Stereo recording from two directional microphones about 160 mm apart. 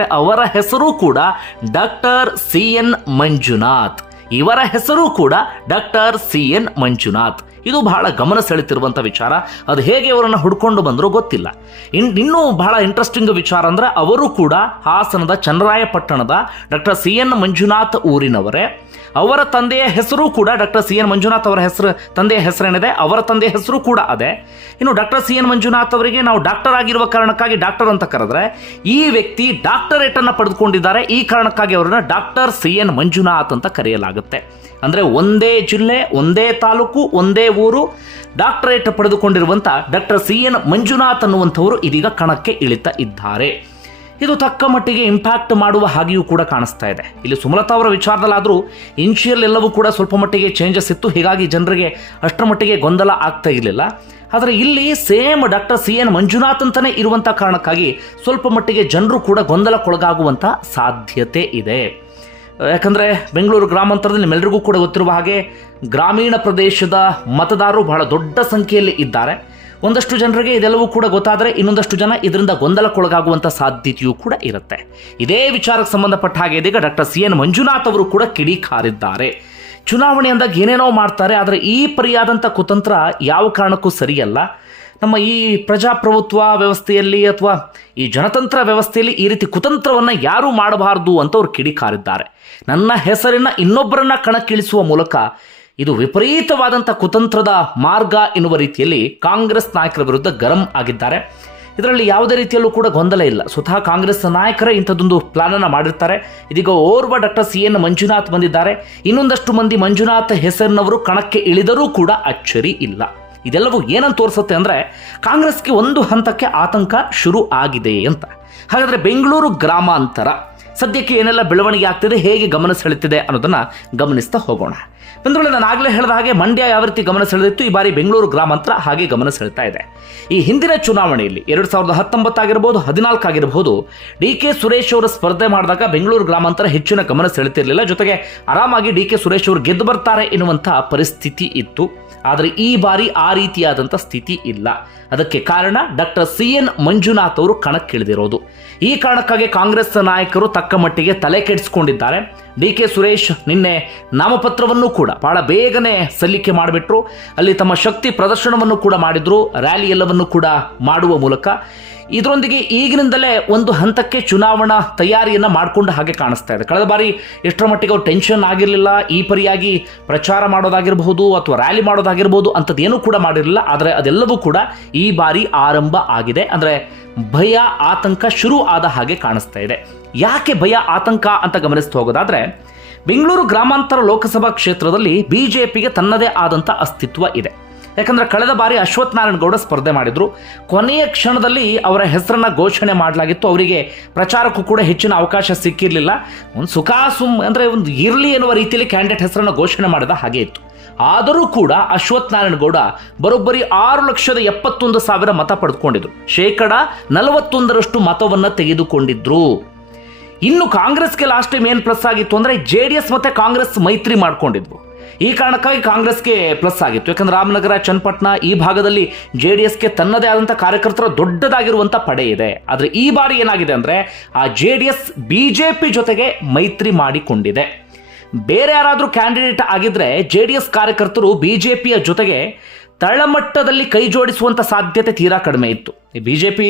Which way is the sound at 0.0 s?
15° left (ahead or behind).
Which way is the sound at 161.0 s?
20° left (ahead or behind).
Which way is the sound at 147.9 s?
35° left (ahead or behind).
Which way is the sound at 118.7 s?
20° left (ahead or behind).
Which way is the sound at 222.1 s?
30° left (ahead or behind).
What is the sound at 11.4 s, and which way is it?
Speech, 30° left (ahead or behind).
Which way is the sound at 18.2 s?
30° left (ahead or behind).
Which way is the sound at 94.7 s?
20° left (ahead or behind).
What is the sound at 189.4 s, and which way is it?
Speech, 20° left (ahead or behind).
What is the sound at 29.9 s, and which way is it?
Speech, 5° left (ahead or behind).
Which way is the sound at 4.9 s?
25° left (ahead or behind).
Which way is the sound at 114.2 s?
25° left (ahead or behind).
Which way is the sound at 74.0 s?
35° left (ahead or behind).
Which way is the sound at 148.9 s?
25° left (ahead or behind).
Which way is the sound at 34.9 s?
30° left (ahead or behind).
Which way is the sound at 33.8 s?
40° left (ahead or behind).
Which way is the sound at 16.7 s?
10° left (ahead or behind).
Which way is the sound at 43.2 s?
35° left (ahead or behind).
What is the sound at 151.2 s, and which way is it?
A man's voice, 25° left (ahead or behind).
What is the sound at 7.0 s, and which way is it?
Speech, 30° left (ahead or behind).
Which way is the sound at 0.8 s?
25° left (ahead or behind).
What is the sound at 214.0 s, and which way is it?
Speech, 5° left (ahead or behind).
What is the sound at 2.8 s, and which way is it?
Speech, centre (ahead or behind).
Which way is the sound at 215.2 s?
20° left (ahead or behind).